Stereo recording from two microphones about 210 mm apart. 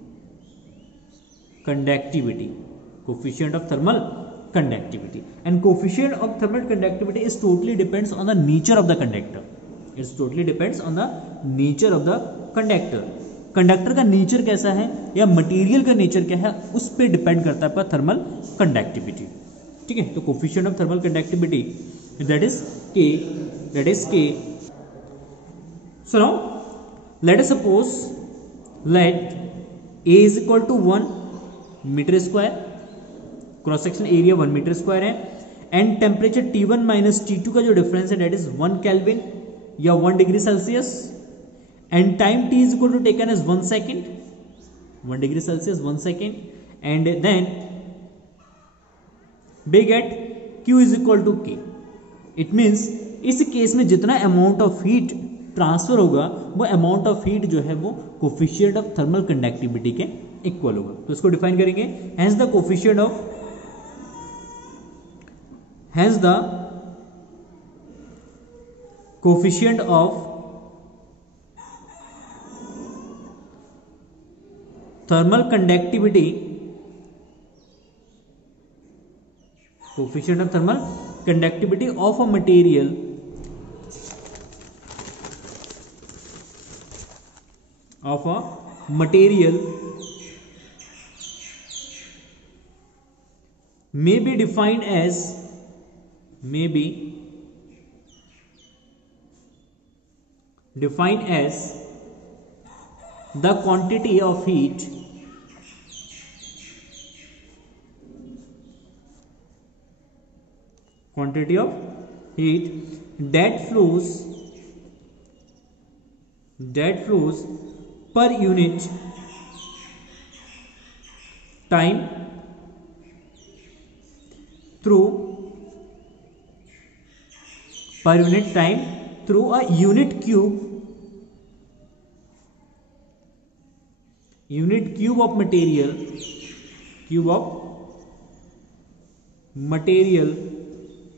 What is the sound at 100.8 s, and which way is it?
A man's voice, 45° left (ahead or behind).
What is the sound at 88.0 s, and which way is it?
Speech, 40° left (ahead or behind).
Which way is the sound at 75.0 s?
50° left (ahead or behind).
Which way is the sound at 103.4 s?
40° left (ahead or behind).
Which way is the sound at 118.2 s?
45° left (ahead or behind).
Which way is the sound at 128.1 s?
50° left (ahead or behind).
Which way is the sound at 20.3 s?
40° left (ahead or behind).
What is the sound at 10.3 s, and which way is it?
A man's voice, 45° left (ahead or behind).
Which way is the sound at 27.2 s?
40° left (ahead or behind).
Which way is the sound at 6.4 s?
40° left (ahead or behind).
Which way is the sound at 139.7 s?
50° left (ahead or behind).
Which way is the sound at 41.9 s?
40° left (ahead or behind).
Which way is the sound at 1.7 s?
45° left (ahead or behind).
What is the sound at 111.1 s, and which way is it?
A man's voice, 45° left (ahead or behind).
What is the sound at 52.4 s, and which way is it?
A woman's voice, 40° left (ahead or behind).